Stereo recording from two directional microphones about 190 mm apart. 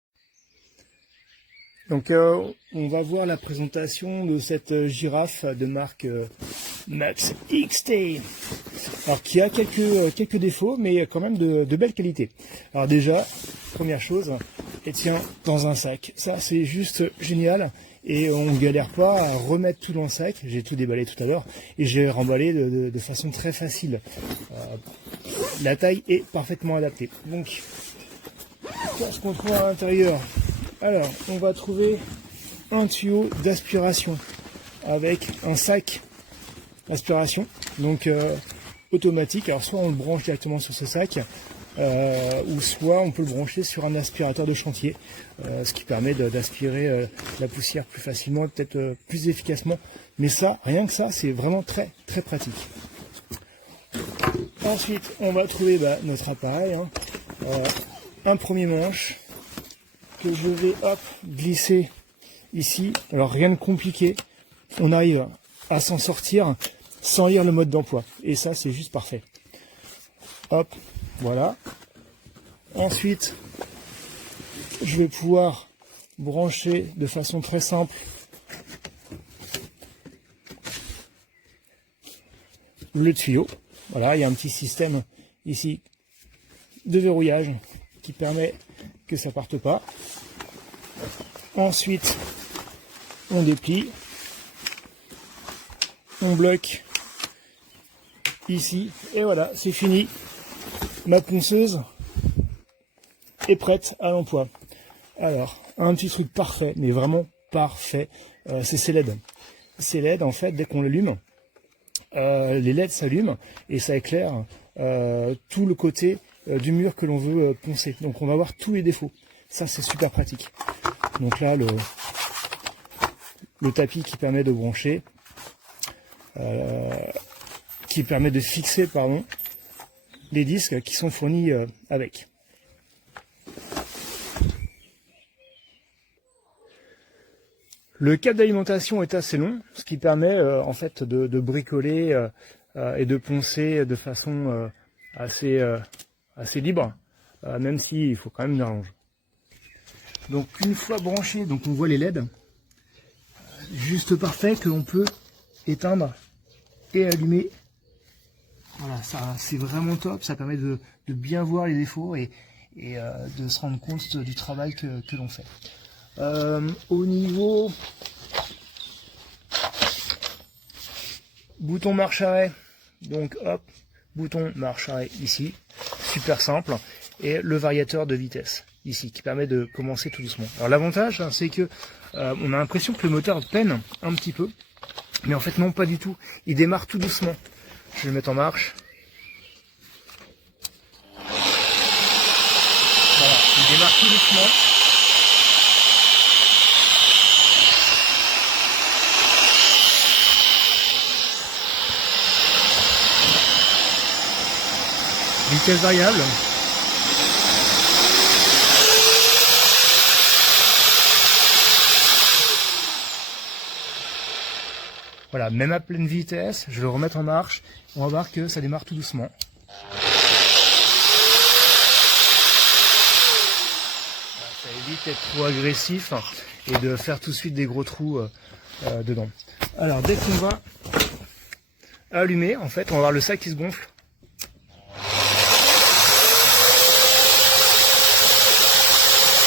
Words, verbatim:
Donc euh, on va voir la présentation de cette girafe de marque euh, Max X T. Alors qui a quelques, euh, quelques défauts, mais quand même de, de belle qualité. Alors déjà, première chose, elle tient dans un sac. Ça c'est juste génial. Et on ne galère pas à remettre tout dans le sac. J'ai tout déballé tout à l'heure et j'ai remballé de, de, de façon très facile. Euh, la taille est parfaitement adaptée. Donc, qu'est-ce qu'on trouve à l'intérieur? Alors, on va trouver un tuyau d'aspiration avec un sac d'aspiration, donc euh, automatique. Alors, soit on le branche directement sur ce sac, euh, ou soit on peut le brancher sur un aspirateur de chantier, euh, ce qui permet d'aspirer euh, la poussière plus facilement et peut-être euh, plus efficacement. Mais ça, rien que ça, c'est vraiment très très pratique. Ensuite, on va trouver bah, notre appareil, hein, euh, un premier manche que je vais hop glisser ici. Alors rien de compliqué, on arrive à s'en sortir sans lire le mode d'emploi et ça c'est juste parfait. Hop, voilà. Ensuite je vais pouvoir brancher de façon très simple le tuyau. Voilà, il y a un petit système ici de verrouillage qui permet que ça parte pas. Ensuite, on déplie, on bloque ici, et voilà, c'est fini. Ma ponceuse est prête à l'emploi. Alors, un petit truc parfait, mais vraiment parfait, euh, c'est ces L E D. Ces L E D, en fait, dès qu'on l'allume, euh, les L E D s'allument et ça éclaire euh, tout le côté euh, du mur que l'on veut euh, poncer. Donc, on va voir tous les défauts. Ça, c'est super pratique. Donc là, le, le tapis qui permet de brancher, euh, qui permet de fixer, pardon, les disques qui sont fournis euh, avec. Le câble d'alimentation est assez long, ce qui permet euh, en fait de, de bricoler euh, euh, et de poncer de façon euh, assez, euh, assez libre, euh, même s'il faut quand même une rallonge. Donc une fois branché, donc on voit les L E D, juste parfait que l'on peut éteindre et allumer. Voilà, ça c'est vraiment top, ça permet de, de bien voir les défauts et, et euh, de se rendre compte du travail que, que l'on fait. Euh, au niveau bouton marche-arrêt, donc hop, bouton marche-arrêt ici, super simple, et le variateur de vitesse ici qui permet de commencer tout doucement. Alors l'avantage, hein, c'est que euh, on a l'impression que le moteur peine un petit peu, mais en fait non, pas du tout. Il démarre tout doucement. Je vais le mettre en marche. Voilà, il démarre tout doucement. Vitesse variable. Voilà, même à pleine vitesse, je vais le remettre en marche, on va voir que ça démarre tout doucement. Voilà, ça évite d'être trop agressif et de faire tout de suite des gros trous euh, euh, dedans. Alors dès qu'on va allumer, en fait, on va voir le sac qui se gonfle.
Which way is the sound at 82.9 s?
40° right (ahead or behind).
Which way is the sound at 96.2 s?
35° right (ahead or behind).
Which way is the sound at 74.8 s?
40° right (ahead or behind).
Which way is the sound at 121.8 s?
Centre (ahead or behind).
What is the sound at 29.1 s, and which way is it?
Speech, 35° right (ahead or behind).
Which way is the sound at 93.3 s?
25° right (ahead or behind).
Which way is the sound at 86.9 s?
40° right (ahead or behind).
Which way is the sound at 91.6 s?
35° right (ahead or behind).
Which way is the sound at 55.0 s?
40° right (ahead or behind).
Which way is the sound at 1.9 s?
15° right (ahead or behind).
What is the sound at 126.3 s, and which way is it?
Speech, 45° right (ahead or behind).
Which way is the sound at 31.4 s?
30° right (ahead or behind).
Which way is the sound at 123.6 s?
40° right (ahead or behind).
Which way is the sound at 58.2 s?
45° right (ahead or behind).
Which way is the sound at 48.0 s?
50° right (ahead or behind).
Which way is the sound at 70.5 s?
40° right (ahead or behind).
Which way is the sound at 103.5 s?
40° right (ahead or behind).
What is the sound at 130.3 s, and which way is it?
Speech, 45° right (ahead or behind).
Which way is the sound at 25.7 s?
45° right (ahead or behind).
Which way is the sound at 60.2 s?
35° right (ahead or behind).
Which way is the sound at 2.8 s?
50° right (ahead or behind).